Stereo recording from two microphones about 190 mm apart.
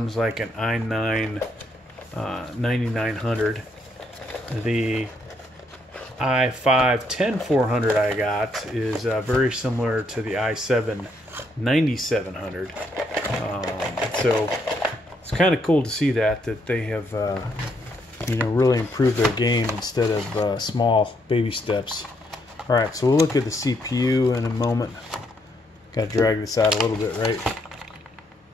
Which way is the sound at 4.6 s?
5° right (ahead or behind).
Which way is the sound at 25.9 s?
20° left (ahead or behind).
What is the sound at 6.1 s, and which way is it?
Speech, 5° right (ahead or behind).